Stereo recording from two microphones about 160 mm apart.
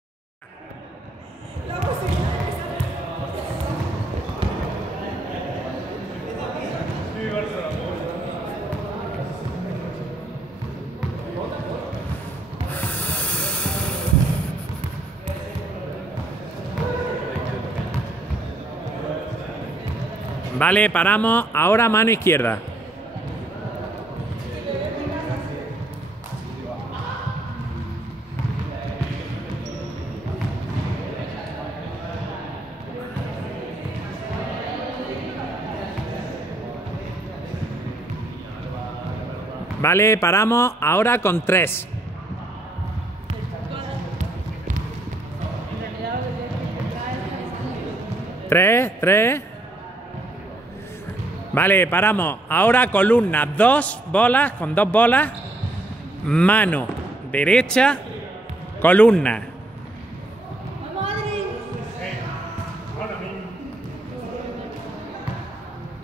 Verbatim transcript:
Vale, paramos. Ahora mano izquierda. Vale, paramos. Ahora con tres. Tres, tres. Vale, paramos. Ahora columna, dos bolas, con dos bolas. Mano derecha, columna.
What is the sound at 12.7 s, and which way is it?
Hiss, 10° left (ahead or behind).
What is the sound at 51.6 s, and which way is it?
A man's voice, 15° left (ahead or behind).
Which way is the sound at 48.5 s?
15° left (ahead or behind).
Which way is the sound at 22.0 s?
15° left (ahead or behind).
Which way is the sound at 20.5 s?
10° left (ahead or behind).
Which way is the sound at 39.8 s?
15° left (ahead or behind).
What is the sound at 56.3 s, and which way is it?
A man's voice, 10° left (ahead or behind).